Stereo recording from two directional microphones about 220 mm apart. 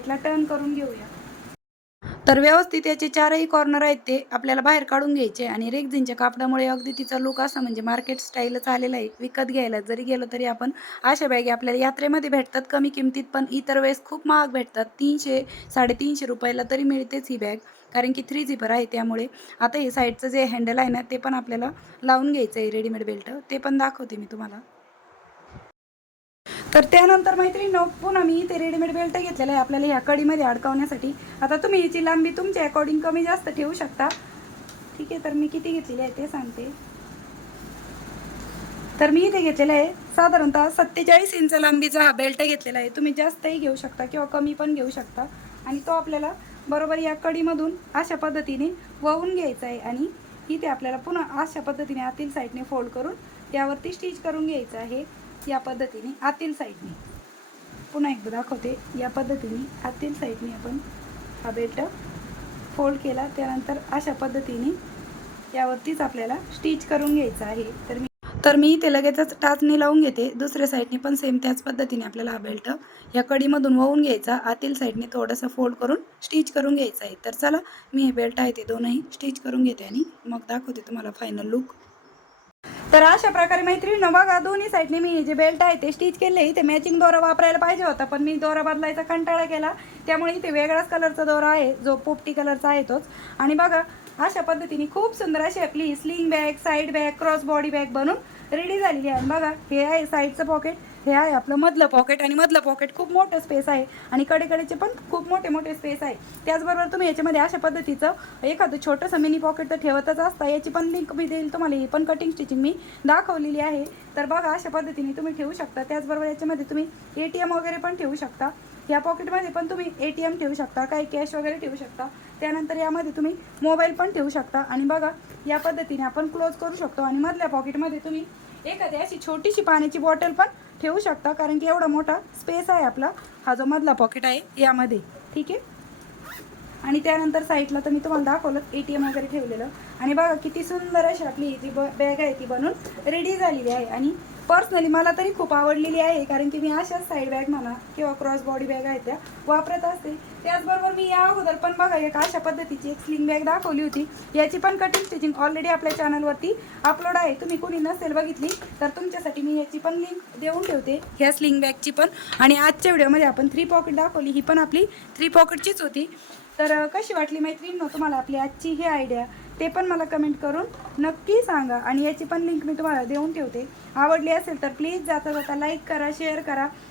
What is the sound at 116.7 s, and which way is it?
A woman's voice, 15° left (ahead or behind).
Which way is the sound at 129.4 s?
20° left (ahead or behind).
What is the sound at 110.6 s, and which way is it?
A woman's voice, 15° left (ahead or behind).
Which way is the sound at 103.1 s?
20° left (ahead or behind).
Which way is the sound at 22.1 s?
15° left (ahead or behind).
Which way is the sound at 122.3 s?
10° left (ahead or behind).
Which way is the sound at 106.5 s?
15° left (ahead or behind).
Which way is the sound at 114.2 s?
15° left (ahead or behind).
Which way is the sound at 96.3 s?
10° left (ahead or behind).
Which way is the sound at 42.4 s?
50° left (ahead or behind).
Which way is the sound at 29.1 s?
15° left (ahead or behind).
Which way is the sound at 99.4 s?
10° left (ahead or behind).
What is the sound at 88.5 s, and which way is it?
A woman's voice, centre (ahead or behind).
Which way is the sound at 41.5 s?
45° left (ahead or behind).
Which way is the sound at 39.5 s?
15° left (ahead or behind).